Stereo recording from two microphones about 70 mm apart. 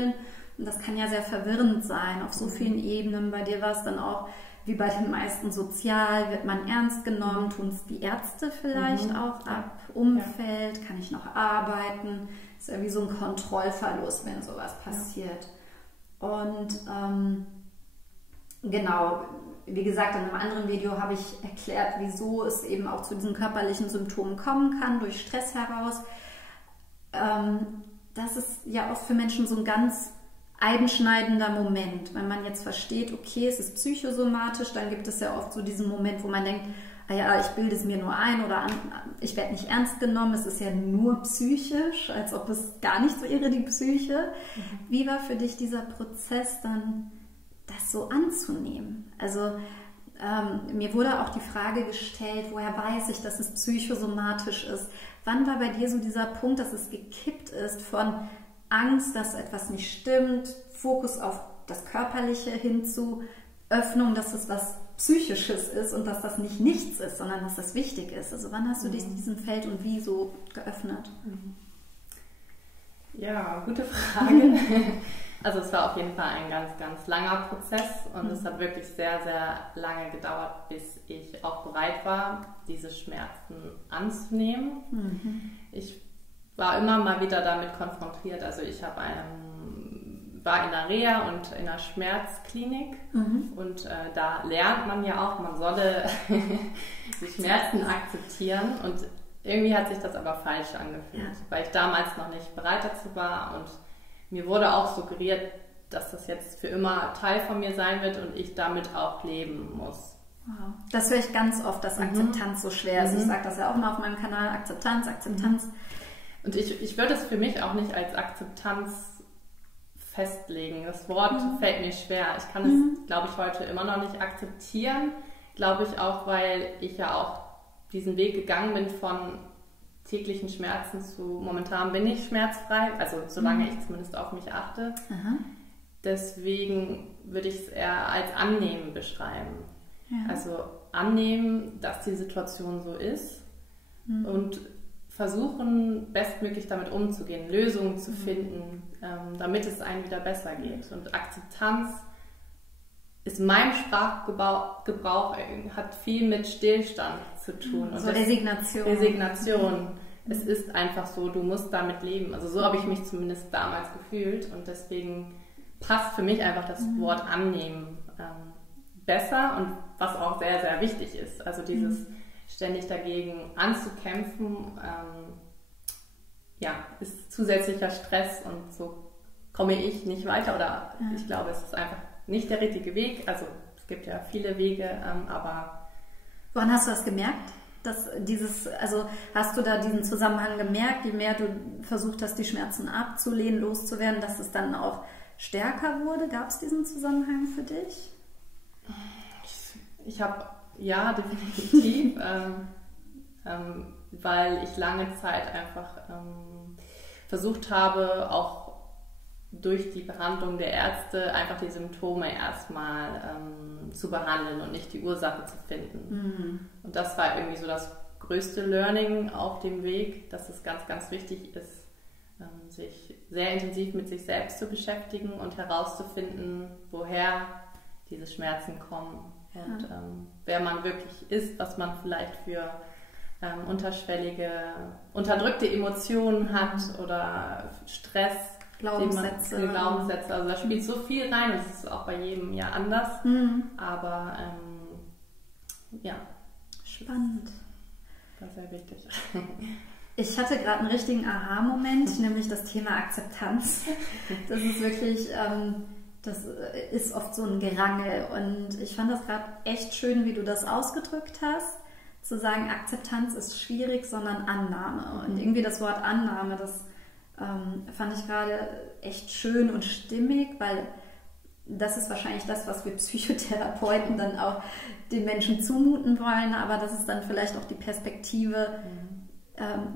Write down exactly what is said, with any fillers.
Und das kann ja sehr verwirrend sein auf so vielen Ebenen. Bei dir war es dann auch, wie bei den meisten, sozial, wird man ernst genommen, tun es die Ärzte vielleicht mhm. auch ab, Umfeld, ja. kann ich noch arbeiten, ist ja wie so ein Kontrollverlust, wenn sowas passiert. Ja. Und ähm, genau, wie gesagt, in einem anderen Video habe ich erklärt, wieso es eben auch zu diesen körperlichen Symptomen kommen kann, durch Stress heraus. Ähm, das ist ja oft für Menschen so ein ganz einschneidender Moment, wenn man jetzt versteht, okay, es ist psychosomatisch, dann gibt es ja oft so diesen Moment, wo man denkt, ah ja, ich bilde es mir nur ein oder an, ich werde nicht ernst genommen, es ist ja nur psychisch, als ob es gar nicht so wäre, die Psyche. Mhm. Wie war für dich dieser Prozess dann, das so anzunehmen? Also ähm, mir wurde auch die Frage gestellt, woher weiß ich, dass es psychosomatisch ist? Wann war bei dir so dieser Punkt, dass es gekippt ist von Angst, dass etwas nicht stimmt, Fokus auf das Körperliche hin zu Öffnung, dass es was Psychisches ist und dass das nicht nichts ist, sondern dass das wichtig ist? Also wann hast du dich in diesem Feld und wie so geöffnet? Ja, gute Frage. Also es war auf jeden Fall ein ganz, ganz langer Prozess und mhm. es hat wirklich sehr, sehr lange gedauert, bis ich auch bereit war, diese Schmerzen anzunehmen. Mhm. Ich war immer mal wieder damit konfrontiert. Also ich habe ähm, war in der Reha und in der Schmerzklinik mhm. und äh, da lernt man ja auch, man solle die Schmerzen akzeptieren und irgendwie hat sich das aber falsch angefühlt, ja. weil ich damals noch nicht bereit dazu war und mir wurde auch suggeriert, dass das jetzt für immer Teil von mir sein wird und ich damit auch leben muss. Wow. Das höre ich ganz oft, dass Akzeptanz mhm. so schwer ist. Mhm. Ich sage das ja auch mal auf meinem Kanal, Akzeptanz, Akzeptanz. Mhm. Und ich, ich würde es für mich auch nicht als Akzeptanz festlegen. Das Wort mhm. fällt mir schwer. Ich kann mhm. es, glaube ich, heute immer noch nicht akzeptieren. Glaube ich auch, weil ich ja auch diesen Weg gegangen bin von täglichen Schmerzen zu momentan bin ich schmerzfrei, also solange mhm. ich zumindest auf mich achte. Aha. Deswegen würde ich es eher als annehmen beschreiben. Ja. Also annehmen, dass die Situation so ist mhm. und versuchen, bestmöglich damit umzugehen, Lösungen zu mhm. finden, ähm, damit es einem wieder besser geht. Und Akzeptanz ist in meinem Sprachgebrauch Gebrauch, hat viel mit Stillstand zu tun. So und Resignation. Resignation. Mhm. Es ist einfach so, du musst damit leben. Also so habe ich mich zumindest damals gefühlt und deswegen passt für mich einfach das mhm. Wort annehmen ähm, besser und was auch sehr, sehr wichtig ist. Also dieses mhm. ständig dagegen anzukämpfen, ähm, ja, ist zusätzlicher Stress und so komme ich nicht weiter oder ja. ich glaube, es ist einfach nicht der richtige Weg. Also es gibt ja viele Wege, ähm, aber... Woran hast du das gemerkt? Dass dieses, also hast du da diesen Zusammenhang gemerkt, je mehr du versucht hast, die Schmerzen abzulehnen, loszuwerden, dass es dann auch stärker wurde? Gab es diesen Zusammenhang für dich? Ich, ich habe, ja, definitiv, ähm, ähm, weil ich lange Zeit einfach ähm, versucht habe, auch durch die Behandlung der Ärzte einfach die Symptome erstmal ähm, zu behandeln und nicht die Ursache zu finden. Mhm. Und das war irgendwie so das größte Learning auf dem Weg, dass es ganz, ganz wichtig ist, ähm, sich sehr intensiv mit sich selbst zu beschäftigen und herauszufinden, woher diese Schmerzen kommen ja. und ähm, wer man wirklich ist, was man vielleicht für ähm, unterschwellige, unterdrückte Emotionen hat mhm. oder Stress, Glaubenssätze. Glaubenssätze. Also da spielt so viel rein, das ist auch bei jedem ja anders. Mhm. Aber ähm, ja. Spannend. Das ist sehr wichtig. Ich hatte gerade einen richtigen Aha-Moment, nämlich das Thema Akzeptanz. Das ist wirklich, ähm, das ist oft so ein Gerangel. Und ich fand das gerade echt schön, wie du das ausgedrückt hast. Zu sagen, Akzeptanz ist schwierig, sondern Annahme. Und irgendwie das Wort Annahme, das Ähm, fand ich gerade echt schön und stimmig, weil das ist wahrscheinlich das, was wir Psychotherapeuten dann auch den Menschen zumuten wollen, aber das ist dann vielleicht auch die Perspektive, mhm. ähm,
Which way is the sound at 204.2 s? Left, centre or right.
Right.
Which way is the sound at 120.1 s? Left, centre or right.
Right.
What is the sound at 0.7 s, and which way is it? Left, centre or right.
A woman's voice, left.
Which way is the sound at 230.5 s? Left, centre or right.
Right.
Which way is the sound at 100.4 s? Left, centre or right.
Right.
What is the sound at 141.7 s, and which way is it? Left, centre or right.
Speech, right.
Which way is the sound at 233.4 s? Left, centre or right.
Right.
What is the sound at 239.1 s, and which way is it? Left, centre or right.
A woman's voice, left.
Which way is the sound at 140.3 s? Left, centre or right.
Right.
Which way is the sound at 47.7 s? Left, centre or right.
Left.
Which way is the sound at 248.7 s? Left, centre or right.
Right.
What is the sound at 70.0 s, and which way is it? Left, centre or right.
Speech, left.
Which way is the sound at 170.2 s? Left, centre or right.
Right.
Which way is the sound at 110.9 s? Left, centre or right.
Left.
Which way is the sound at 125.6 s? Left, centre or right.
Right.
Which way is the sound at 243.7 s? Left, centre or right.
Right.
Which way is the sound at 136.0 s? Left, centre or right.
Right.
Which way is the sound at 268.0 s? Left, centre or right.
Left.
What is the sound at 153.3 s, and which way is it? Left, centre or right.
Speech, right.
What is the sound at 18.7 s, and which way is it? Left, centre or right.
A woman's voice, left.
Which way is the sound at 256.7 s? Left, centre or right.
Left.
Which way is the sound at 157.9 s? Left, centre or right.
Left.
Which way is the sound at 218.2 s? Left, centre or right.
Right.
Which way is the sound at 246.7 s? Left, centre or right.
Left.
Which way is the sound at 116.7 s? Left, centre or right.
Right.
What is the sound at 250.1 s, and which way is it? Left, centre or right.
A woman's voice, left.